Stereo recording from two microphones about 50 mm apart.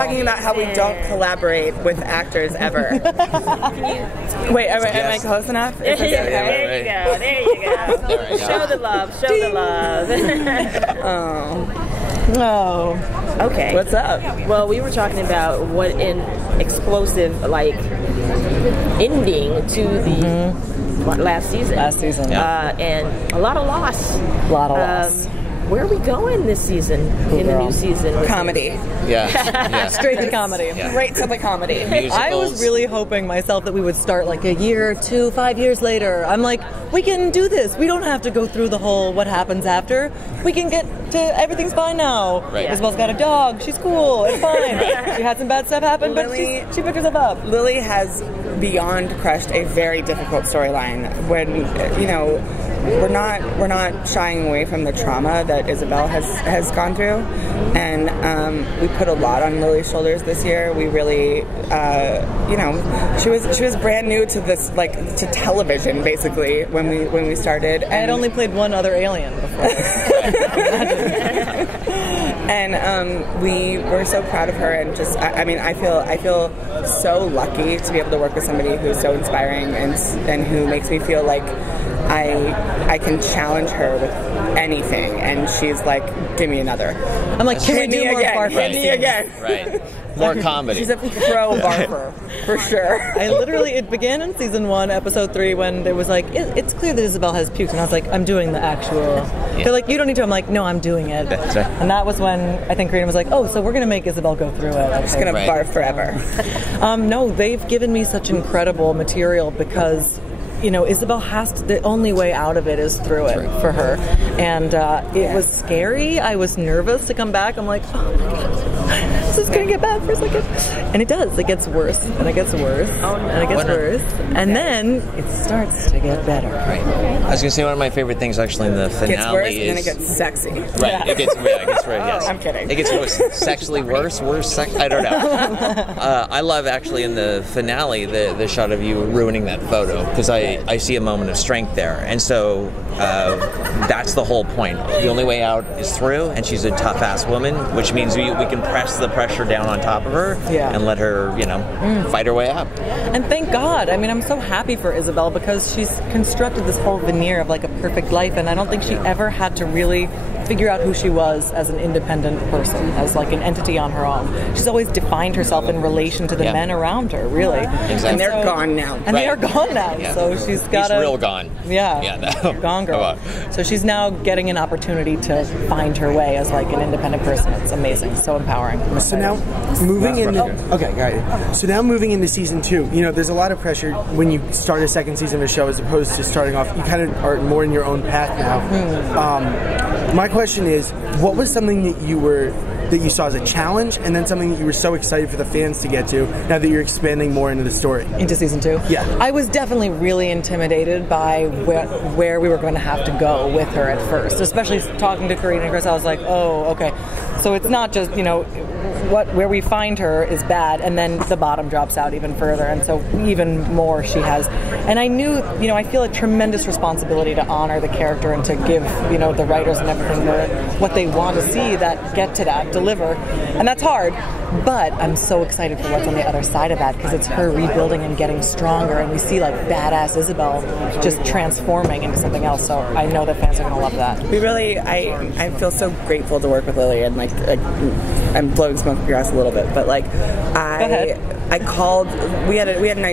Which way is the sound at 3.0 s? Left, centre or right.
Left.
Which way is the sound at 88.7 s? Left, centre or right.
Left.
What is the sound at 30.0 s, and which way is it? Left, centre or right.
A woman's voice, left.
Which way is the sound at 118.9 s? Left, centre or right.
Left.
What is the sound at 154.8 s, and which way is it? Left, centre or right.
Speech, left.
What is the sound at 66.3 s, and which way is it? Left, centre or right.
Speech, left.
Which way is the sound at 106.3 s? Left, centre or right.
Left.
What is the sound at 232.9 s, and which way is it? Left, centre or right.
Speech, left.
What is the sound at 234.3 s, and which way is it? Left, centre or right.
Speech, left.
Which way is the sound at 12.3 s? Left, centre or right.
Left.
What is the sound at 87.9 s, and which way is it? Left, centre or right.
Speech, left.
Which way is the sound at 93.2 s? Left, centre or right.
Left.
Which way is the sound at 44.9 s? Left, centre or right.
Left.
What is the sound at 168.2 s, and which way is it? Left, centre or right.
Speech, left.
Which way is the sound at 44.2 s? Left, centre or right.
Left.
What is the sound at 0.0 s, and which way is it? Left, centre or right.
Speech, left.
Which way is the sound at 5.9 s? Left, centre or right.
Right.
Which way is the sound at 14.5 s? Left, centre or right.
Right.